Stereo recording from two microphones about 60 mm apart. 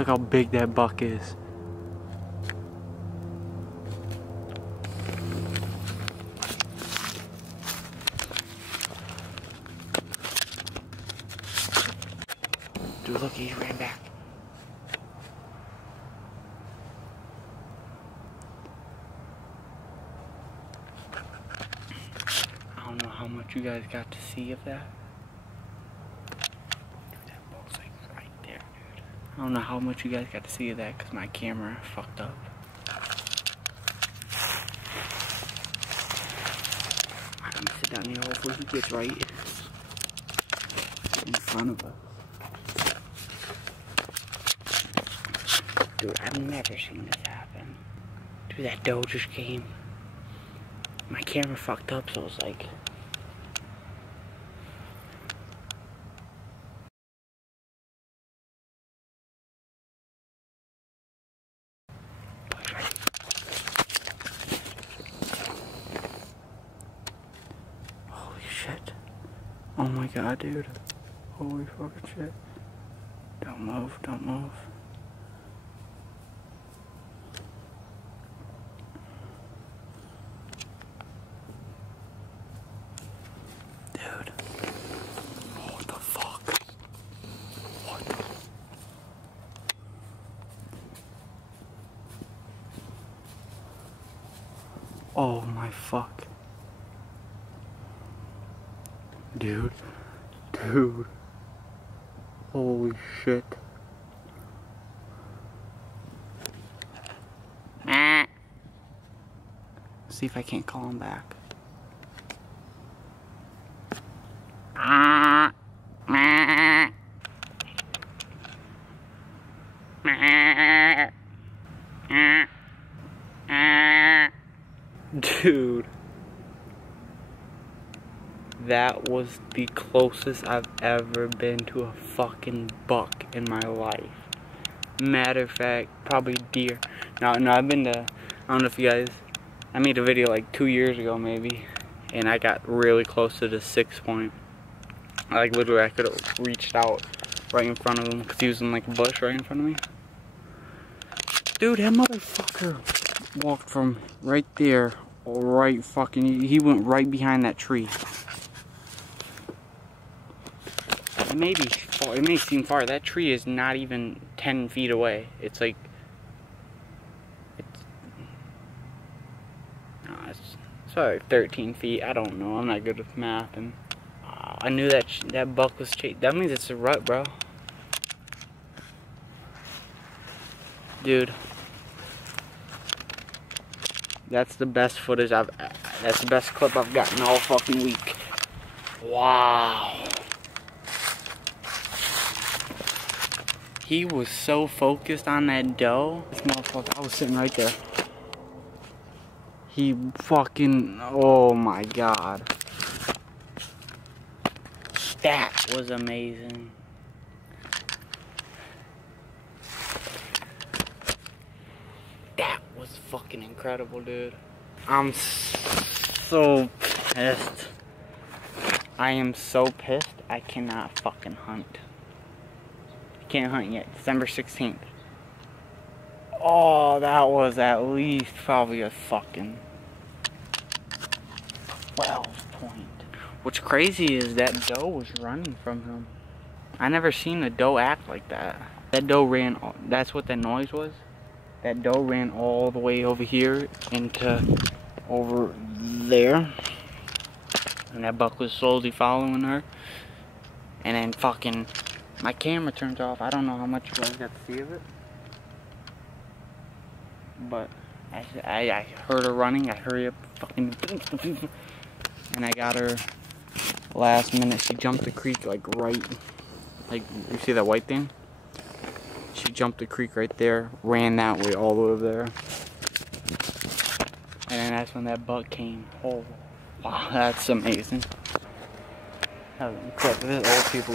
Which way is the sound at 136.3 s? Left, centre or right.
Centre.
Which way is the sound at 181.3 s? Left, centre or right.
Left.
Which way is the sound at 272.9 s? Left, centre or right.
Left.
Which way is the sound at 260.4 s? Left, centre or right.
Right.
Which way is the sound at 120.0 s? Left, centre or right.
Centre.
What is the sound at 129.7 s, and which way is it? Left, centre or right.
Sheep, centre.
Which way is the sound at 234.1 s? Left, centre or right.
Centre.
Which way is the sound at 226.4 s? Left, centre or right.
Centre.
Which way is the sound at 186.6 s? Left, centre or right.
Right.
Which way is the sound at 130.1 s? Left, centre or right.
Centre.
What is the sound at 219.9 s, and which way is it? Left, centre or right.
Speech, centre.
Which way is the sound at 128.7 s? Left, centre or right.
Centre.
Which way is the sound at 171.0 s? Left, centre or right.
Centre.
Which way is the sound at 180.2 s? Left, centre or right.
Left.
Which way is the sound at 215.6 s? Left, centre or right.
Left.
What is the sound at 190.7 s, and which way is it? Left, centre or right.
Crackle, right.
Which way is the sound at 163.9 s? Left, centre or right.
Centre.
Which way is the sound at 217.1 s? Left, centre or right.
Centre.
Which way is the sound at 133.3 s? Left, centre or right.
Centre.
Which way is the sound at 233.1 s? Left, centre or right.
Centre.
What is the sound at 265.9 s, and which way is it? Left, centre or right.
Speech, left.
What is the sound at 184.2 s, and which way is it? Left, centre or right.
Speech, centre.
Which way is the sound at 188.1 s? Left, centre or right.
Centre.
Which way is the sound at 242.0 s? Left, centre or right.
Right.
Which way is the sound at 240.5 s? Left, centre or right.
Centre.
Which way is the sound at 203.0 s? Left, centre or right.
Left.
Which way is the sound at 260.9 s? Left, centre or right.
Right.